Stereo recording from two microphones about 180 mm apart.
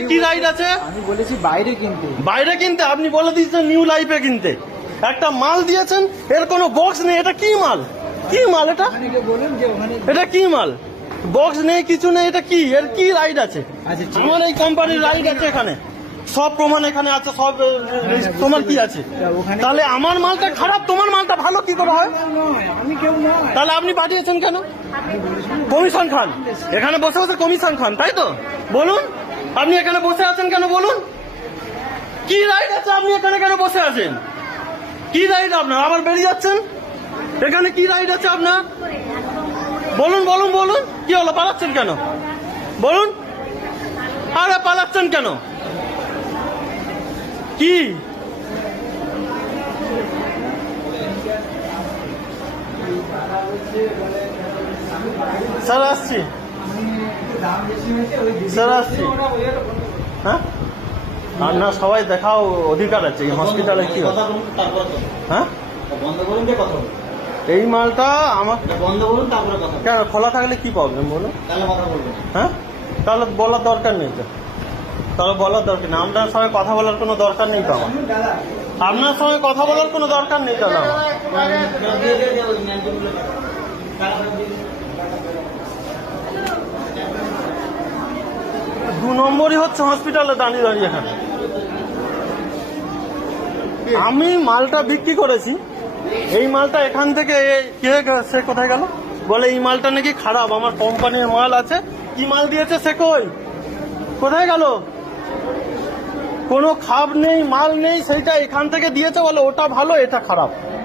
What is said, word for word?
কি রাইট আছে? আমি বলেছি বাইরে কিনতে। বাইরে কিনতে? আপনি বলে দিয়েছেন নিউ লাইফে কিনতে। একটা মাল দিয়েছেন, এর কোনো বক্স নেই। এটা কি মাল? কি মাল এটা? এটা কি মাল? বক্স নেই, কিছু নেই, এটা কি? এর কি রাইট আছে? আমার এই কোম্পানির রাইট আছে এখানে, সব প্রমাণ এখানে আছে, সব। তোমার কি আছে? তাহলে আমার মালটা খারাপ, তোমার মালটা ভালো কি করে হয়? তাহলে আপনি পাঠিয়েছেন কেন? কমিশন খান, এখানে বসে বসে কমিশন খান, তাই তো? বলুন, আপনি এখানে বসে আছেন কেন বলুন? কি রাইট আছে আপনি এখানে কেন বসে আছেন? কি রাইট আপনার? আবার বেরিয়ে যাচ্ছেন, এখানে কি রাইট আছে আপনার? বলুন বলুন বলুন, কি হলো? পালাচ্ছেন কেন বলুন? আরে পালাচ্ছেন কেন? কি স্যার আসছি, স্যার আসছি। হ্যাঁ আর না, সবাই দেখাও অধিকার আছে হসপিটালে। কি হ্যাঁ বন্ধ করুন, যে কথা এই মালটা আমার বন্ধ করুন, তারপরে কথা। কেন খোলা থাকলে কি প্রবলেম বলুন? তাহলে কথা বলবেন। হ্যাঁ তাহলে বলার দরকার নেই তো, তাহলে বলার দরকার নেই। আপনার সঙ্গে কথা বলার কোনো দরকার নেই তো আমার, আপনার সঙ্গে কথা বলার কোনো দরকার নেই তো আমার। দু নম্বরই হচ্ছে হসপিটালে দাঁড়িয়ে দাঁড়িয়ে এখানে। আমি মালটা বিক্রি করেছি, এই মালটা এখান থেকে কে সে কোথায় গেল? বলে এই মালটা নাকি খারাপ, আমার কোম্পানির মাল আছে। কি মাল দিয়েছে সে? কই কোথায় গেল? কোনো খাপ নেই, মাল নেই, সেইটা এখান থেকে দিয়েছে, বলে ওটা ভালো এটা খারাপ।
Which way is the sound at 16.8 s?
25° left (ahead or behind).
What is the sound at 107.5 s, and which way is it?
A woman's voice, 25° left (ahead or behind).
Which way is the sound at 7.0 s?
Centre (ahead or behind).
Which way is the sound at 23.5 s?
10° left (ahead or behind).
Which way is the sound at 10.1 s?
5° right (ahead or behind).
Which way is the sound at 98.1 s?
10° left (ahead or behind).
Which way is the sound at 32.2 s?
Centre (ahead or behind).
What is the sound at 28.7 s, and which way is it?
A man's voice, 5° right (ahead or behind).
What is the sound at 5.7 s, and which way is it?
Speech, 15° right (ahead or behind).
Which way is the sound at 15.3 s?
45° left (ahead or behind).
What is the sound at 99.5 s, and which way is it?
A man's voice, centre (ahead or behind).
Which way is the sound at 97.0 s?
15° left (ahead or behind).